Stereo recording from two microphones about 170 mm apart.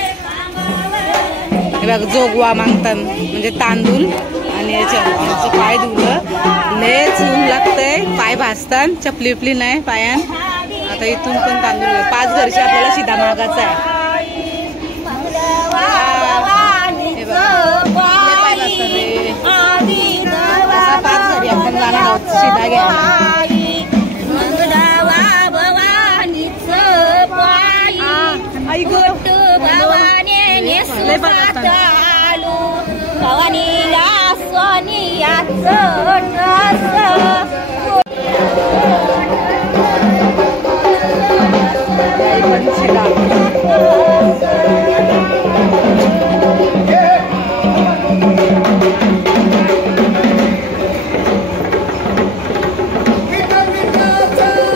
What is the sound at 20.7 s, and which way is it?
Chatter, 15° right (ahead or behind).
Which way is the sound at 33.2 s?
35° right (ahead or behind).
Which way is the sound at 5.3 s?
Centre (ahead or behind).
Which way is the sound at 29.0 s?
60° right (ahead or behind).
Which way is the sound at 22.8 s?
20° right (ahead or behind).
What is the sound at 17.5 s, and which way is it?
Music, 25° right (ahead or behind).